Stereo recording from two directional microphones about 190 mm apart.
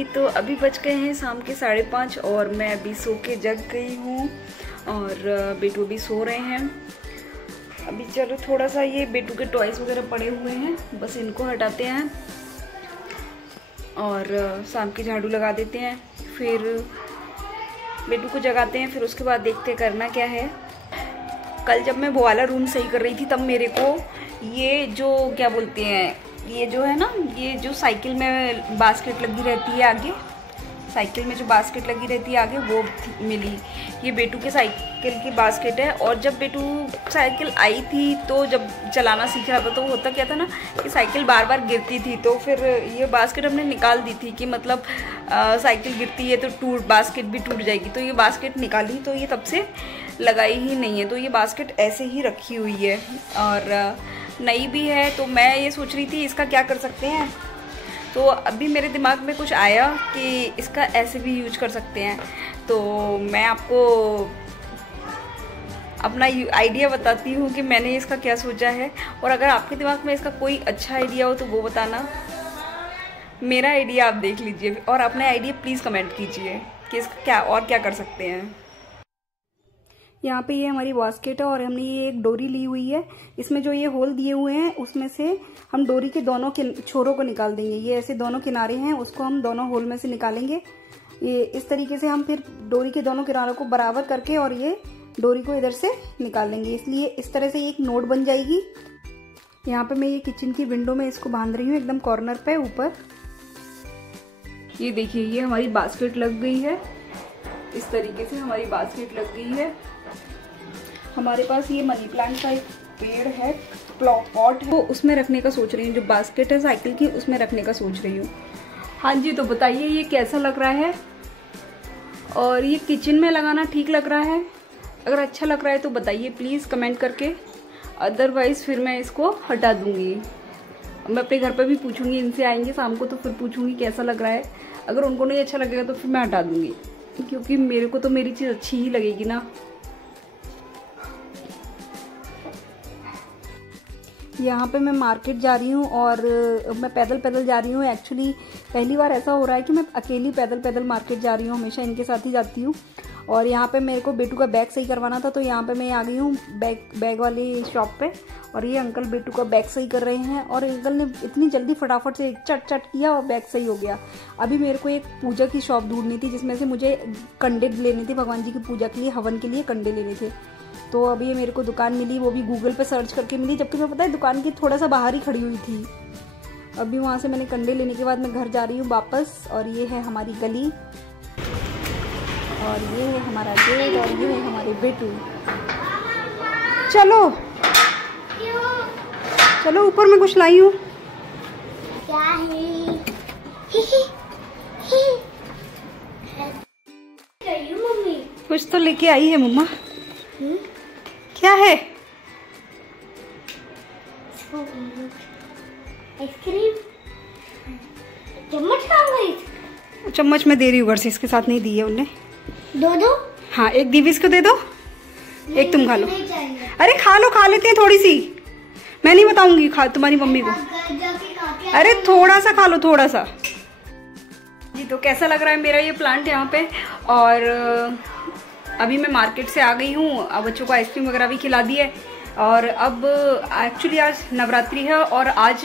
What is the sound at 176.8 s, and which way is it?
Speech, 20° left (ahead or behind).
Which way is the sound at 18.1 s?
Centre (ahead or behind).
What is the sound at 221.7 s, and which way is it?
Speech, 10° right (ahead or behind).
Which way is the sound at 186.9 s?
20° left (ahead or behind).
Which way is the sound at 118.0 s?
60° left (ahead or behind).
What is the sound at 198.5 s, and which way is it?
A woman's voice, 10° right (ahead or behind).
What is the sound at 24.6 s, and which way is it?
A woman's voice, 5° right (ahead or behind).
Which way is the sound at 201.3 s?
5° right (ahead or behind).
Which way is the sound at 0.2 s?
Centre (ahead or behind).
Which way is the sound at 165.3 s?
25° left (ahead or behind).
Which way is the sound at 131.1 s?
5° right (ahead or behind).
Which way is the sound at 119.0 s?
10° right (ahead or behind).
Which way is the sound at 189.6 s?
15° left (ahead or behind).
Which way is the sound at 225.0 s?
Centre (ahead or behind).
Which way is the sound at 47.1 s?
5° right (ahead or behind).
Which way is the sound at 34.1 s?
5° right (ahead or behind).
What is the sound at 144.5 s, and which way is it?
Speech, 20° left (ahead or behind).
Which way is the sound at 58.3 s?
5° right (ahead or behind).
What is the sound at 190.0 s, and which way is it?
A woman's voice, 5° left (ahead or behind).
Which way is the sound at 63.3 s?
5° right (ahead or behind).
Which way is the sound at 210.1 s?
Centre (ahead or behind).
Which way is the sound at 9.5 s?
15° left (ahead or behind).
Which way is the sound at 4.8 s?
Centre (ahead or behind).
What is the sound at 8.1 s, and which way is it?
A woman's voice, 5° right (ahead or behind).